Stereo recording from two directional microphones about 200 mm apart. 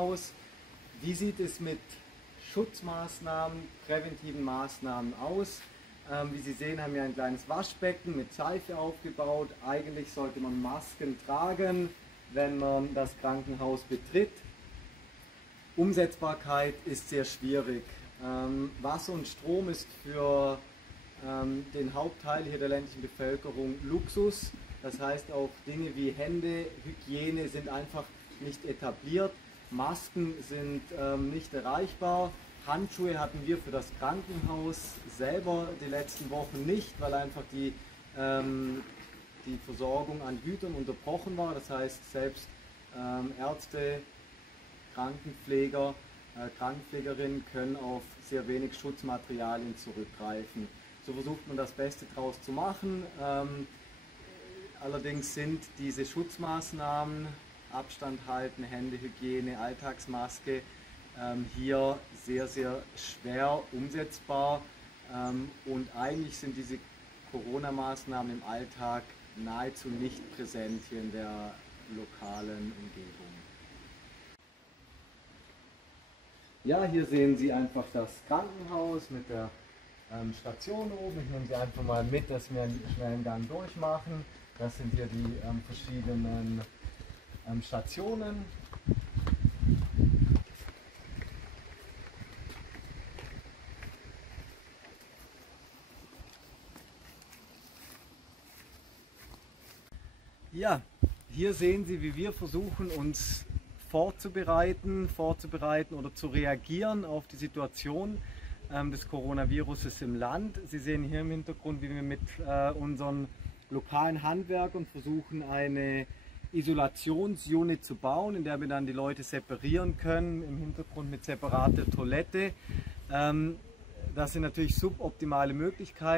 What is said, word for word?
aus. Wie sieht es mit Schutzmaßnahmen, präventiven Maßnahmen aus? Ähm, wie Sie sehen, haben wir ein kleines Waschbecken mit Seife aufgebaut. Eigentlich sollte man Masken tragen, wenn man das Krankenhaus betritt. Umsetzbarkeit ist sehr schwierig. Ähm, Wasser und Strom ist für ähm, den Hauptteil hier der ländlichen Bevölkerung Luxus. Das heißt, auch Dinge wie Hände, Hygiene sind einfach nicht etabliert. Masken sind ähm, nicht erreichbar. Handschuhe hatten wir für das Krankenhaus selber die letzten Wochen nicht, weil einfach die, ähm, die Versorgung an Gütern unterbrochen war. Das heißt, selbst ähm, Ärzte, Krankenpfleger, äh, Krankenpflegerinnen können auf sehr wenig Schutzmaterialien zurückgreifen. So versucht man das Beste daraus zu machen. Ähm, allerdings sind diese Schutzmaßnahmen, Abstand halten, Händehygiene, Alltagsmaske, ähm, hier sehr, sehr schwer umsetzbar. Ähm, und eigentlich sind diese Corona-Maßnahmen im Alltag nahezu nicht präsent hier in der lokalen Umgebung. Ja, hier sehen Sie einfach das Krankenhaus mit der ähm, Station oben. Ich nehme Sie einfach mal mit, dass wir einen schnellen Gang durchmachen. Das sind hier die ähm, verschiedenen ähm, Stationen. Ja, hier sehen Sie, wie wir versuchen, uns vorzubereiten, vorzubereiten oder zu reagieren auf die Situation ähm, des Coronaviruses im Land. Sie sehen hier im Hintergrund, wie wir mit äh, unseren lokalen Handwerkern versuchen, eine Isolationsunit zu bauen, in der wir dann die Leute separieren können, im Hintergrund mit separater Toilette. Ähm, das sind natürlich suboptimale Möglichkeiten.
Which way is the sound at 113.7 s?
35° right (ahead or behind).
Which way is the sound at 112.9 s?
15° right (ahead or behind).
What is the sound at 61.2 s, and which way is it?
Speech, centre (ahead or behind).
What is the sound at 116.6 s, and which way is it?
Speech, 30° right (ahead or behind).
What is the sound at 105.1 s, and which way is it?
Speech, 5° right (ahead or behind).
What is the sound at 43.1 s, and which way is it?
Speech, 15° left (ahead or behind).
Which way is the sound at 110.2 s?
5° right (ahead or behind).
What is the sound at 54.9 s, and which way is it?
Speech, centre (ahead or behind).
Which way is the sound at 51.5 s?
15° left (ahead or behind).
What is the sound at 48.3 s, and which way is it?
Speech, 15° left (ahead or behind).